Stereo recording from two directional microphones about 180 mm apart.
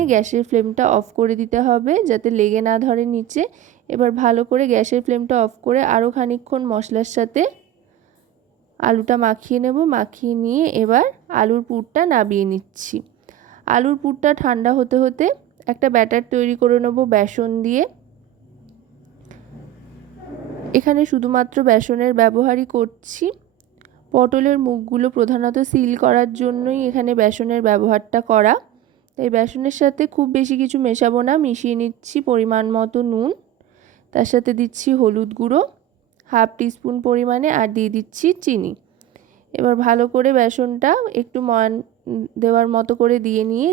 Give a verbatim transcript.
গ্যাসের ফ্লেমটা অফ করে দিতে হবে যাতে লেগে না ধরে নিচে। এবার ভালো করে গ্যাসের ফ্লেমটা অফ করে আরও খানিকক্ষণ মশলার সাথে আলুটা মাখিয়ে নেব। মাখিয়ে নিয়ে এবার আলুর পুরটা নামিয়ে নিচ্ছি। আলুর পুরটা ঠান্ডা হতে হতে একটা ব্যাটার তৈরি করে নেব বেসন দিয়ে। এখানে শুধুমাত্র বেসনের ব্যবহারই করছি। পটলের মুখগুলো প্রধানত সিল করার জন্যই এখানে বেসনের ব্যবহারটা করা। তাই বেসনের সাথে খুব বেশি কিছু মেশাবো না। মিশিয়ে নিচ্ছি পরিমাণ মতো নুন, তার সাথে দিচ্ছি হলুদ গুঁড়ো হাফ টিস্পুন পরিমাণে, আর দিয়ে দিচ্ছি চিনি। এবার ভালো করে বেসনটা একটু ময়ান দেওয়ার মতো করে দিয়ে নিয়ে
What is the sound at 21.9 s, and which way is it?
Speech, 45° right (ahead or behind).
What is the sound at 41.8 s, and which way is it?
Speech, 25° right (ahead or behind).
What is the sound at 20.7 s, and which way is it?
A woman's voice, 45° right (ahead or behind).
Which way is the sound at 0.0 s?
45° right (ahead or behind).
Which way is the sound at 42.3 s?
45° right (ahead or behind).